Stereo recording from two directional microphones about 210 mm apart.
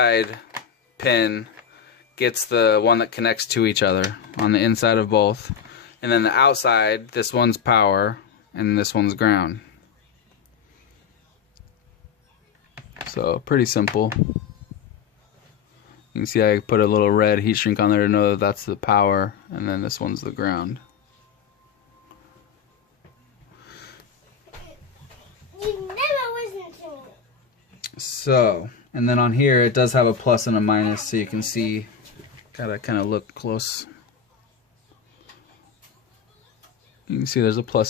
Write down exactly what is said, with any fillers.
side pin gets the one that connects to each other on the inside of both. And then the outside, this one's power and this one's ground. So pretty simple. You can see I put a little red heat shrink on there to know that that's the power, and then this one's the ground. You never listen to me. So, and then on here it does have a plus and a minus, so you can see. Gotta kind of look close. You can see there's a plus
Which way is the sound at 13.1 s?
45° left (ahead or behind).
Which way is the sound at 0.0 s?
50° left (ahead or behind).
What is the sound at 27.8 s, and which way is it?
Speech, 45° left (ahead or behind).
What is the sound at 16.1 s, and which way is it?
Speech, 45° left (ahead or behind).